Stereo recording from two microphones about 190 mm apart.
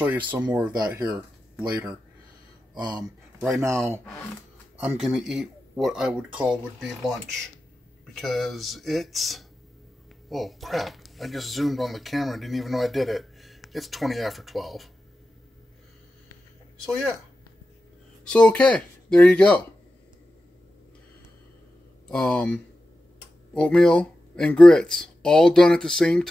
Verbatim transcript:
show you some more of that here later. Um, right now, I'm going to eat what I would call would be lunch, because it's, oh crap, I just zoomed on the camera and didn't even know I did it. It's twenty after twelve. So yeah. So okay, there you go. Um, oatmeal and grits, all done at the same time.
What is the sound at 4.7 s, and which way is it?
Speech, centre (ahead or behind).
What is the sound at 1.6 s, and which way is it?
Speech, 20° right (ahead or behind).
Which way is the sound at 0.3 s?
5° right (ahead or behind).